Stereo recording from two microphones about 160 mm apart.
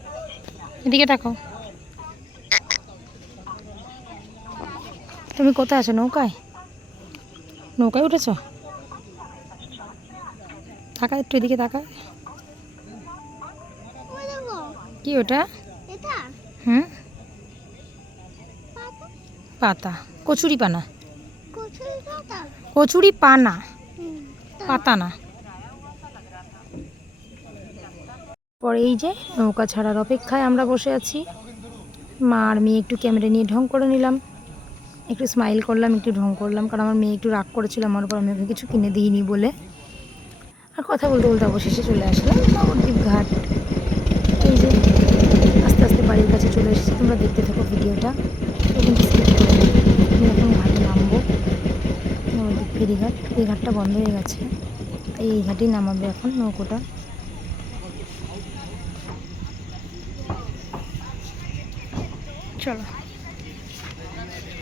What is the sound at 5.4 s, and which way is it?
Speech, 15° right (ahead or behind).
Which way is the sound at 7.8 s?
40° right (ahead or behind).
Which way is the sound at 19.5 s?
25° right (ahead or behind).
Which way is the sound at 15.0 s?
25° right (ahead or behind).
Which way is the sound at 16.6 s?
15° right (ahead or behind).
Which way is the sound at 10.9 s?
35° right (ahead or behind).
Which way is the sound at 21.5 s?
20° right (ahead or behind).